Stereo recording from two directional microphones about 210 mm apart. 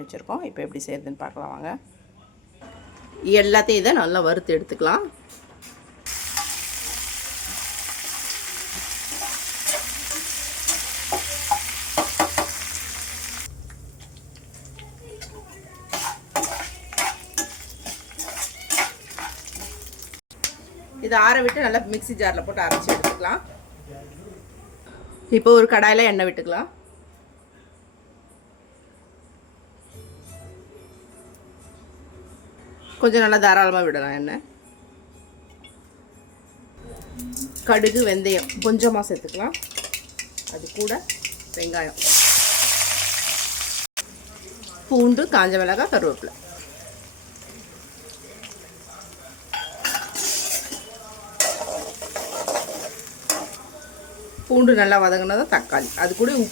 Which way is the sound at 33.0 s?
55° left (ahead or behind).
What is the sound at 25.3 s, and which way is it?
Speech, 55° left (ahead or behind).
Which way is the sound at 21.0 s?
55° left (ahead or behind).